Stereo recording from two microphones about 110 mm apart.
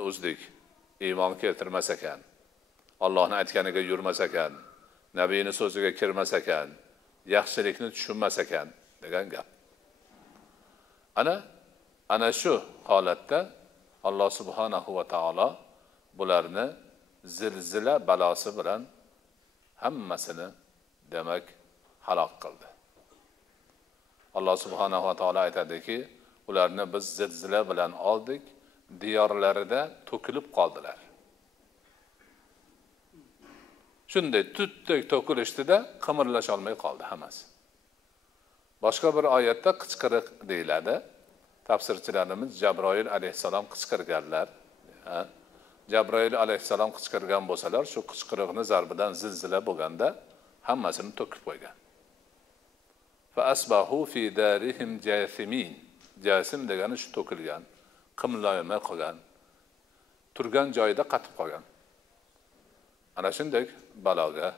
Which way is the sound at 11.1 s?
15° right (ahead or behind).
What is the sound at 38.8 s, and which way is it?
A man's voice, 15° right (ahead or behind).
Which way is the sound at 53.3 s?
15° right (ahead or behind).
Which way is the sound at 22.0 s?
20° right (ahead or behind).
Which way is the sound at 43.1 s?
20° right (ahead or behind).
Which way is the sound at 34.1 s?
10° right (ahead or behind).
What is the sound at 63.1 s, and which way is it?
A man's voice, 15° right (ahead or behind).